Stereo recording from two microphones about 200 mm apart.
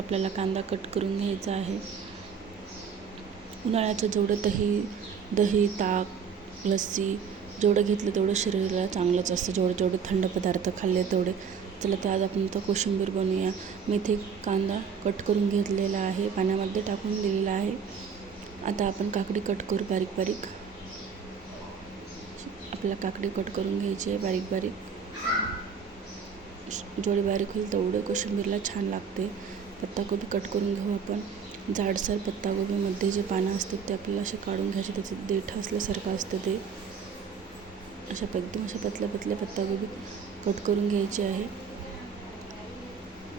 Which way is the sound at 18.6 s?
35° right (ahead or behind).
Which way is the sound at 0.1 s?
30° right (ahead or behind).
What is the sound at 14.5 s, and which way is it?
Speech, 35° right (ahead or behind).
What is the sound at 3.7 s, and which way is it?
Speech, 35° right (ahead or behind).